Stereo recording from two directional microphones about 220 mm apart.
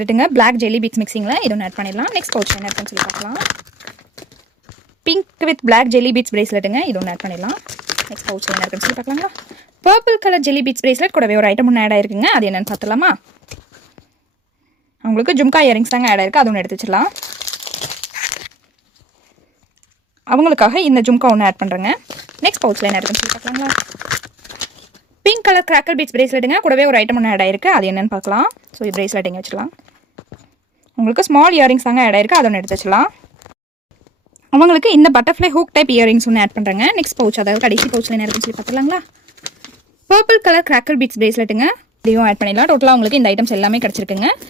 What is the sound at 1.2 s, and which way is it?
Speech, 35° right (ahead or behind).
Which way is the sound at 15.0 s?
55° right (ahead or behind).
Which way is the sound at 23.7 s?
Centre (ahead or behind).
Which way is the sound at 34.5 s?
30° right (ahead or behind).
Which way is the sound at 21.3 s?
40° right (ahead or behind).